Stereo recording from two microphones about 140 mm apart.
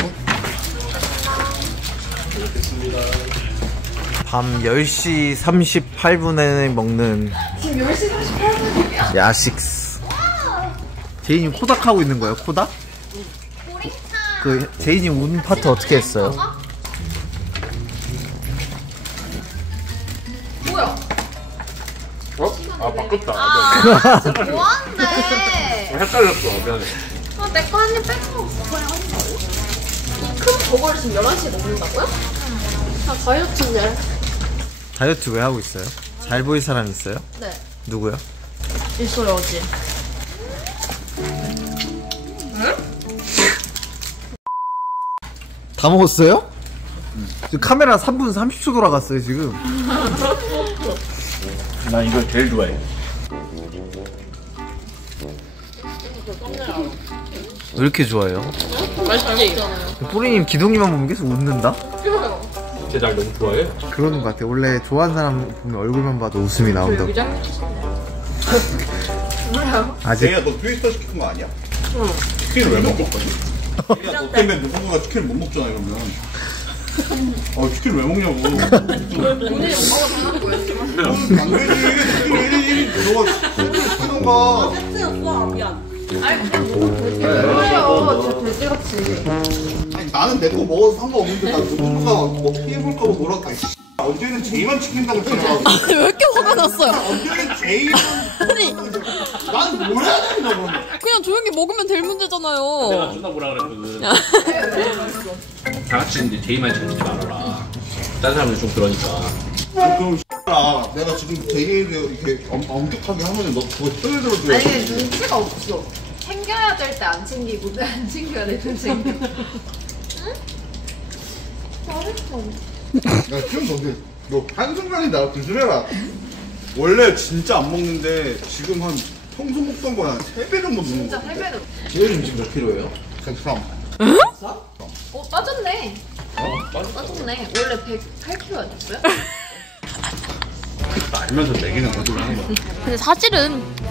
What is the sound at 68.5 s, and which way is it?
Speech, 25° left (ahead or behind).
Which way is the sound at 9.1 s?
25° left (ahead or behind).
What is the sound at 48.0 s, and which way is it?
Speech, 15° left (ahead or behind).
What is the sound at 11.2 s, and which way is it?
Speech, 10° left (ahead or behind).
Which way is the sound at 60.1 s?
10° left (ahead or behind).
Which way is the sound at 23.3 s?
5° left (ahead or behind).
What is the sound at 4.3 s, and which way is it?
Speech, 15° left (ahead or behind).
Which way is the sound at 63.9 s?
20° left (ahead or behind).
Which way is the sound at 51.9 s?
15° left (ahead or behind).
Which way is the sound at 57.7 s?
Centre (ahead or behind).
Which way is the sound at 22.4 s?
15° left (ahead or behind).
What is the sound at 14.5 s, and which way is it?
Speech, 15° left (ahead or behind).